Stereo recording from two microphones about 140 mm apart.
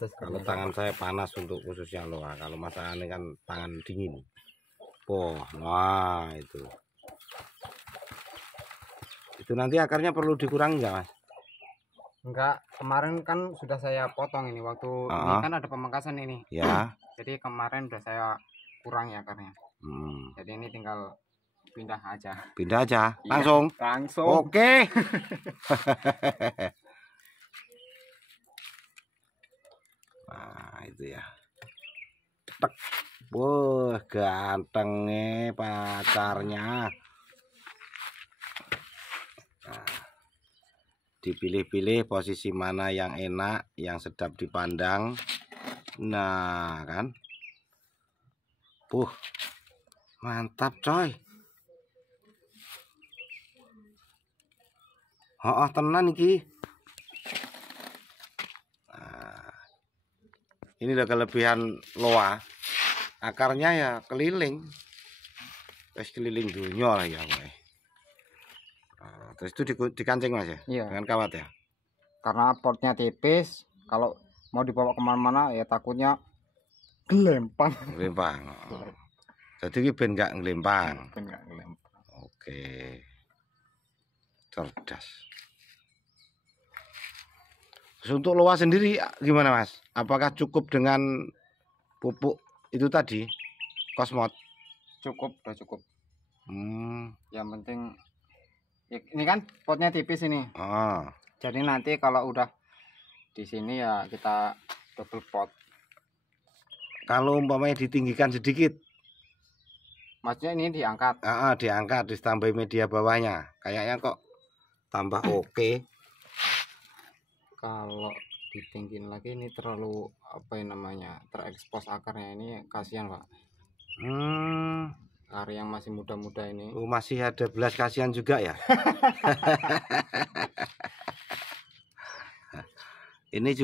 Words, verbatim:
Kalau tangan saya panas untuk khususnya loa. Kalau Mas Ane kan tangan dingin. Oh, wah itu. Itu nanti akarnya perlu dikurangi nggak, Mas? Enggak, kemarin kan sudah saya potong ini waktu uh-huh. ini kan ada pemangkasan ini. Ya. Jadi kemarin sudah saya kurangi akarnya. Hmm. Jadi ini tinggal pindah aja. Pindah aja, langsung. Iya, langsung. Oke. Nah itu ya. Tek. Wah ganteng nih pacarnya. Nah, dipilih-pilih posisi mana yang enak, yang sedap dipandang. Nah kan. Puh, mantap coy. Oh, tenan iki. Nah, ini udah kelebihan loa. Akarnya ya keliling. Terus keliling dunia lah ya, Boy. Nah, terus itu di, dikancing, Mas ya? Iya. Dengan kawat ya? Karena potnya tipis, kalau mau dibawa kemana-mana ya takutnya gelempang. Gelempang. Oh. Jadi ben nggak gelempang. Ben nggak gelempang. Oke. Cerdas. Terus untuk loa sendiri gimana, Mas? Apakah cukup dengan pupuk itu tadi, Kosmot? Cukup, udah cukup. Hmm. Yang penting ini kan potnya tipis ini. Oh. Jadi nanti kalau udah di sini ya kita double pot. Kalau umpamanya ditinggikan sedikit, maksudnya ini diangkat. Ah, diangkat, ditambah media bawahnya. Kayaknya kok tambah oke. Okay. Kalau ditinggiin lagi ini terlalu apa yang namanya terekspos akarnya, ini kasihan Pak. Hmm. Akar yang masih muda-muda ini. Oh, masih ada belas kasihan juga ya. Ini juga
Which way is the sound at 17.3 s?
20° left (ahead or behind).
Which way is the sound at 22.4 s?
5° left (ahead or behind).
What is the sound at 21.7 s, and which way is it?
Speech, 10° left (ahead or behind).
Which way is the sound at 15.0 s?
5° left (ahead or behind).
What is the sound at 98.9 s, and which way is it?
Speech, 15° left (ahead or behind).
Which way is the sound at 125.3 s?
25° left (ahead or behind).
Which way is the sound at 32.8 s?
25° left (ahead or behind).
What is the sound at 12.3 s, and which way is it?
Speech, 30° left (ahead or behind).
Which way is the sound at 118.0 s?
50° left (ahead or behind).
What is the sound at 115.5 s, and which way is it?
Speech, centre (ahead or behind).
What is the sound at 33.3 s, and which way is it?
Speech, 10° left (ahead or behind).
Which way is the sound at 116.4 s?
55° left (ahead or behind).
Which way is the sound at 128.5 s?
30° left (ahead or behind).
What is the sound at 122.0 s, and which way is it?
Speech, 25° left (ahead or behind).